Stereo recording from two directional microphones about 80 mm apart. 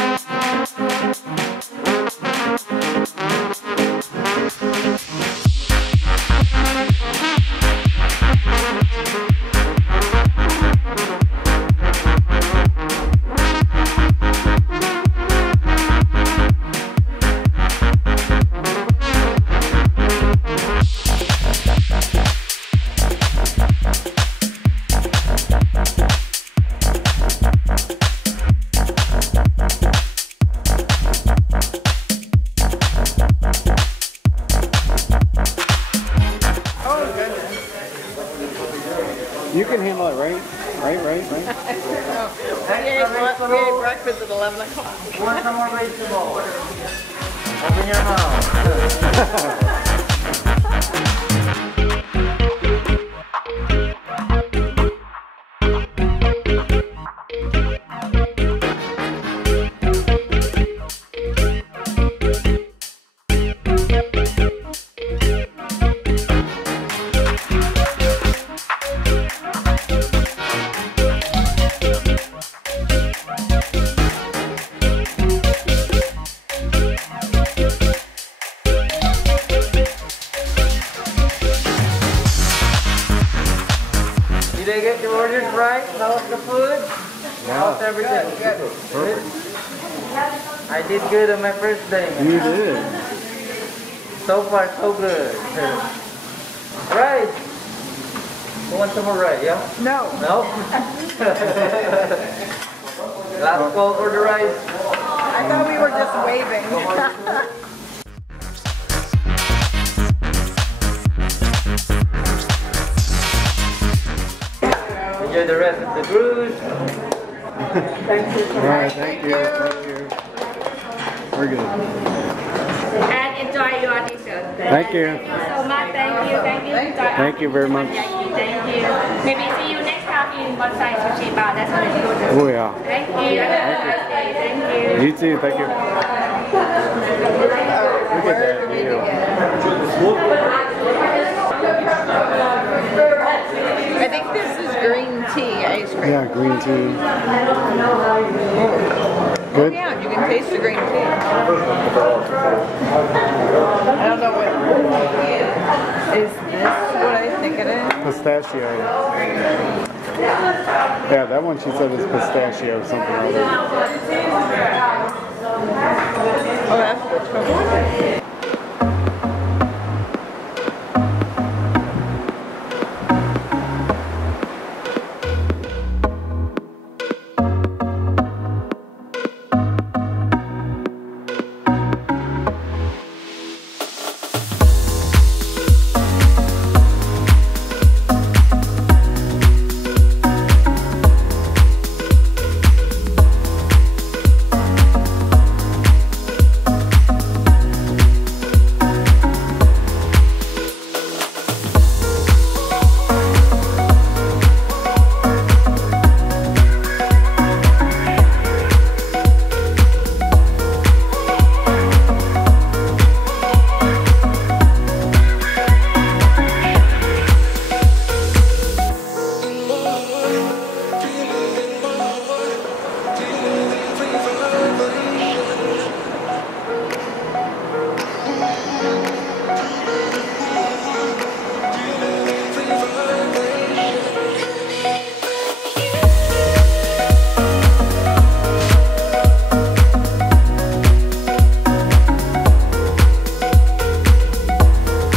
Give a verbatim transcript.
You can handle it, right? Right, right, right? No. We ate, we ate breakfast at eleven o'clock. Want some more vegetables? Open your mouth. Did they get the orders right? How's the food? Yeah. How's everything? Good. Good. I did good on my first day, man. You did. So far, so good. Right. You want some more rice, yeah? No. No? Last call for the rice. I thought we were just waving. Enjoy the rest of the cruise. Thank you. All right, thank, thank you. you. Thank you. We're good. And enjoy your dessert. Thank you. Thank you so much. Thank you. Thank you. Thank you, thank you very much. Thank you. Thank you. Maybe see you next time in Bonsai Sushi Bar. That's what it's good. Oh yeah. Thank you. Thank you. Thank you. You too. Thank you. Look at that video. I think this is green tea ice cream. Yeah, green tea. Good? Yeah, you can taste the green tea. I don't know what is this what I think it is? Pistachio. Yeah, that one she said is pistachio or something like that. Oh, that's good.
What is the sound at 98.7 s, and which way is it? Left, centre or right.
Speech, centre.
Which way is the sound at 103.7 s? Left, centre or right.
Centre.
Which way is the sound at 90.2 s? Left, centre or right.
Centre.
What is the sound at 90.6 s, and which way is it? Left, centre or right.
Speech, centre.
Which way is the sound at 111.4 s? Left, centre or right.
Centre.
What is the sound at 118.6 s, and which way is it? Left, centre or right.
Speech, right.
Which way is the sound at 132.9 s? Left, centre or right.
Centre.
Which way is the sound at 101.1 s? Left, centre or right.
Centre.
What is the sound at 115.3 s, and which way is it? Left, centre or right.
A woman's voice, centre.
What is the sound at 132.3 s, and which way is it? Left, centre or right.
Speech, right.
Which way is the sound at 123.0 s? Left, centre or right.
Centre.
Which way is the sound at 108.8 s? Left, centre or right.
Centre.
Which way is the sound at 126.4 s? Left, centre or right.
Centre.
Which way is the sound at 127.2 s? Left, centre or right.
Centre.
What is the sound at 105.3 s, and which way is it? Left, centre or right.
A woman's voice, left.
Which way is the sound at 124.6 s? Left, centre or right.
Right.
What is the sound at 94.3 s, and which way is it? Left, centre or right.
Speech, centre.